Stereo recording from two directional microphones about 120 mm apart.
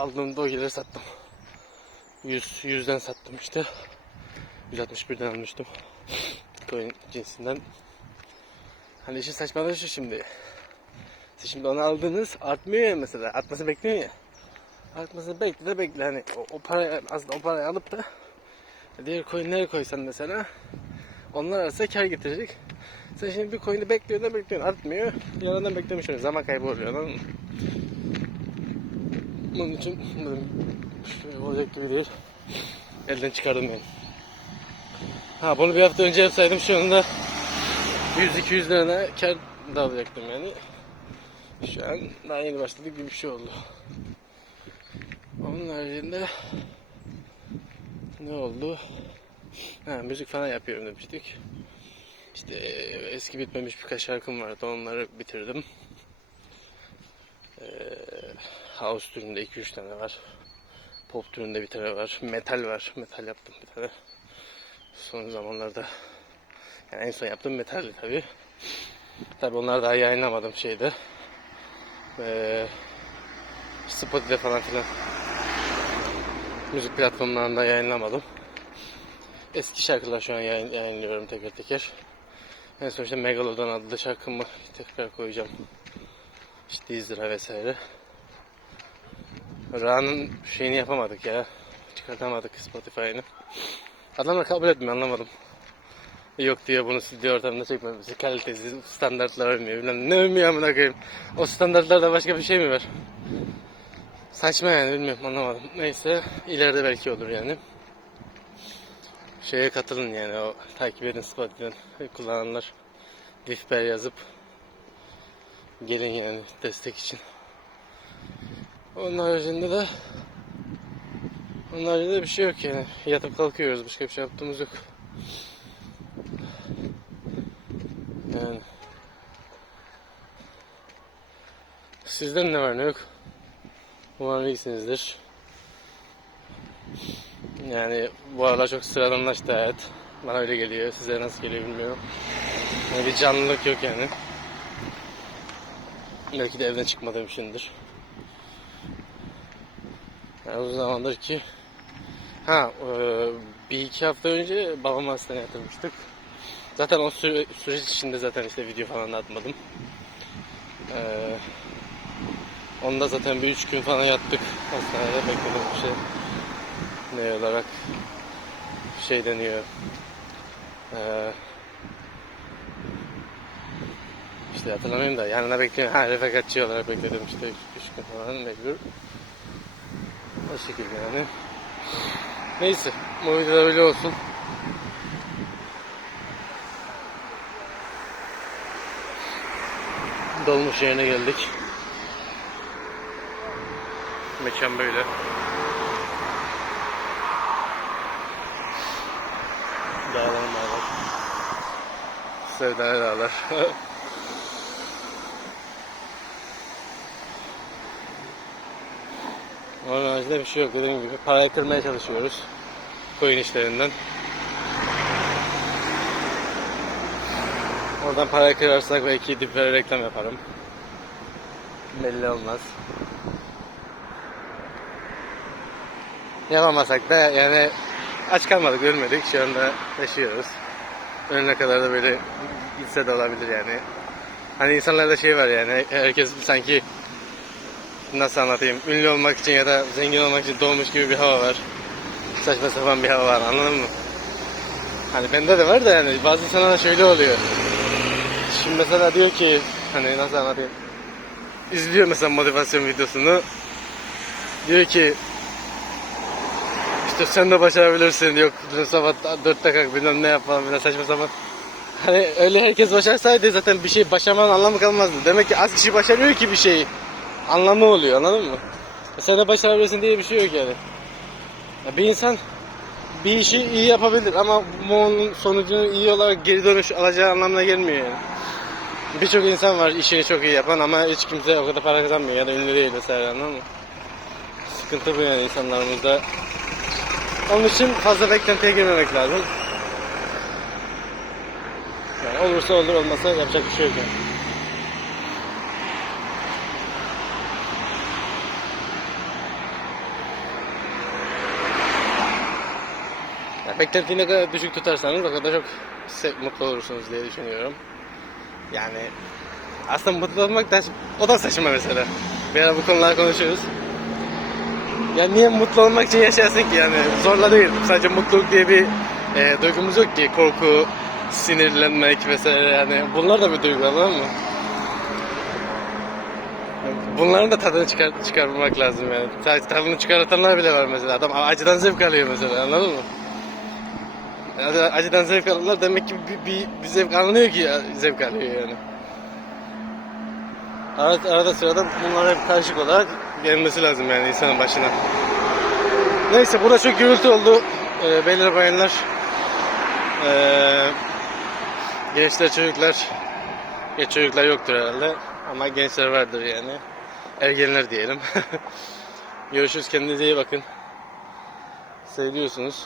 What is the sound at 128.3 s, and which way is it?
Speech, 55° left (ahead or behind).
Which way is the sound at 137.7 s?
45° left (ahead or behind).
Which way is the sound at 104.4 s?
35° left (ahead or behind).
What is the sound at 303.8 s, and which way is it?
Speech, 35° left (ahead or behind).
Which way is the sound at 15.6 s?
35° left (ahead or behind).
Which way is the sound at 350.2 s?
35° left (ahead or behind).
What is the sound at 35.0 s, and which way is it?
Speech, 50° left (ahead or behind).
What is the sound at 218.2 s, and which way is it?
Speech, 30° left (ahead or behind).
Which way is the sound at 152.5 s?
35° left (ahead or behind).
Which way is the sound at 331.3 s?
20° left (ahead or behind).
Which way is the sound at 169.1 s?
40° left (ahead or behind).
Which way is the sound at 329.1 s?
35° left (ahead or behind).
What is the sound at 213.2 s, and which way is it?
Speech, 45° left (ahead or behind).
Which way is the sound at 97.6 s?
30° left (ahead or behind).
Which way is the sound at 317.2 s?
35° left (ahead or behind).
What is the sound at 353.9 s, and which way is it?
Speech, 20° left (ahead or behind).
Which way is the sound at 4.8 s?
45° left (ahead or behind).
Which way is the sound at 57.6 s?
50° left (ahead or behind).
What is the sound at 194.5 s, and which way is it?
Vehicle, 10° left (ahead or behind).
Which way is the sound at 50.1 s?
45° left (ahead or behind).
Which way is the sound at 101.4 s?
45° left (ahead or behind).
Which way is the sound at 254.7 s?
40° left (ahead or behind).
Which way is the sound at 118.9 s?
45° left (ahead or behind).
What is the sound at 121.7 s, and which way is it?
Speech, 45° left (ahead or behind).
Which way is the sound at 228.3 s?
15° left (ahead or behind).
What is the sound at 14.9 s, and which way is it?
Speech, 45° left (ahead or behind).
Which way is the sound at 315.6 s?
20° left (ahead or behind).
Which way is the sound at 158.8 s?
50° left (ahead or behind).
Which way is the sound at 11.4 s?
50° left (ahead or behind).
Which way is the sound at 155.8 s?
35° left (ahead or behind).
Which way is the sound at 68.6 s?
50° left (ahead or behind).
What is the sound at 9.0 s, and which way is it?
Speech, 35° left (ahead or behind).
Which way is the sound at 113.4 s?
45° left (ahead or behind).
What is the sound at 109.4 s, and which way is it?
A man's voice, 40° left (ahead or behind).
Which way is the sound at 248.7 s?
35° left (ahead or behind).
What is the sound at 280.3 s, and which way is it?
Speech, 25° left (ahead or behind).